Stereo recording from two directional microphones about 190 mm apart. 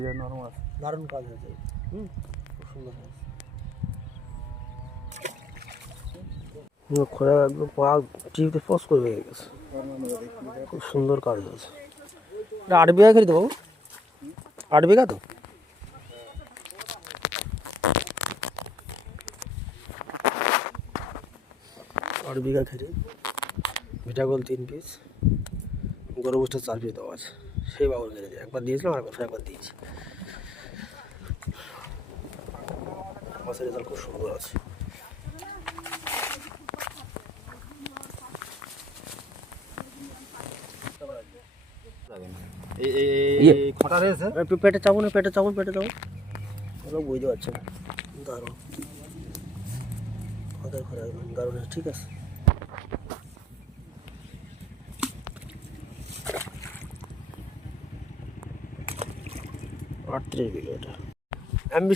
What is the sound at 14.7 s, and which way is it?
Speech, 20° right (ahead or behind).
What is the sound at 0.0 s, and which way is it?
Speech, 30° right (ahead or behind).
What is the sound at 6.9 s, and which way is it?
Speech, centre (ahead or behind).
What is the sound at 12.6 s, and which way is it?
Speech, 20° right (ahead or behind).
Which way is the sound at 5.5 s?
55° right (ahead or behind).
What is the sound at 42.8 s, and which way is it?
Speech, 45° right (ahead or behind).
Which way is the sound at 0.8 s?
40° right (ahead or behind).